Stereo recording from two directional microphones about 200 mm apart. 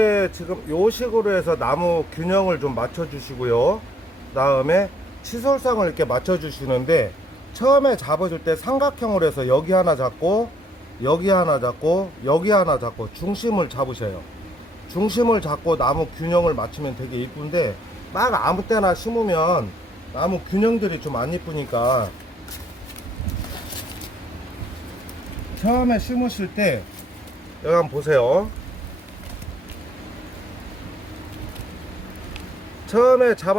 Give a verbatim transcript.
지금 요 식으로 해서 나무 균형을 좀 맞춰 주시고요. 그 다음에 치솔상을 이렇게 맞춰 주시는데, 처음에 잡아줄 때 삼각형으로 해서 여기 하나 잡고 여기 하나 잡고 여기 하나 잡고 중심을 잡으셔요. 중심을 잡고 나무 균형을 맞추면 되게 이쁜데, 막 아무 때나 심으면 나무 균형들이 좀 안 이쁘니까 처음에 심으실 때 여기 한번 보세요. 처음에 잡아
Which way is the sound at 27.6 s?
Centre (ahead or behind).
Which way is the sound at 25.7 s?
45° left (ahead or behind).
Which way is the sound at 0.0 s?
10° left (ahead or behind).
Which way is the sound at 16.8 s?
25° left (ahead or behind).